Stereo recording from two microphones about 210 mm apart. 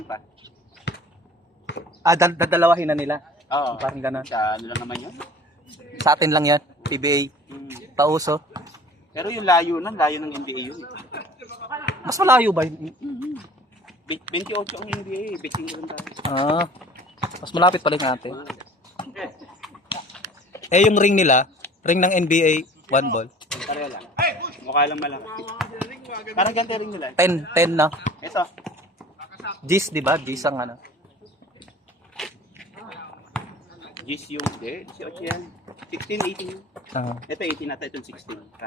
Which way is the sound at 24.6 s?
50° left (ahead or behind).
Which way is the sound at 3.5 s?
20° left (ahead or behind).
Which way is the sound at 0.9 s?
55° left (ahead or behind).